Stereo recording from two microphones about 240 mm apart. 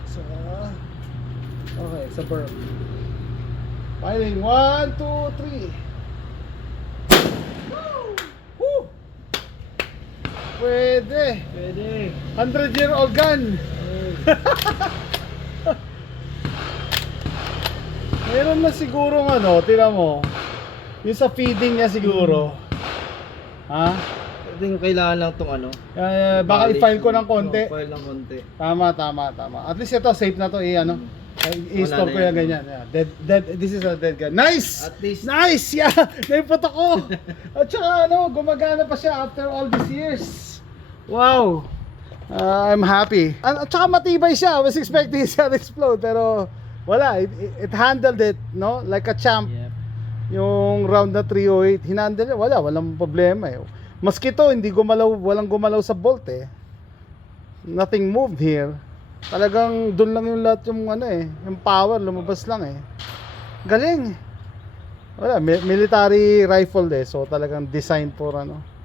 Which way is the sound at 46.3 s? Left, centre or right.
Centre.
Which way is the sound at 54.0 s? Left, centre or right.
Centre.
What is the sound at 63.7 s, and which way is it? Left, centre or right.
A woman's voice, centre.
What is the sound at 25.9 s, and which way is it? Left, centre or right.
A man's voice, centre.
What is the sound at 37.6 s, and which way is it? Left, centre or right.
A man's voice, centre.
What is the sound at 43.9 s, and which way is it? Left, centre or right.
Speech, centre.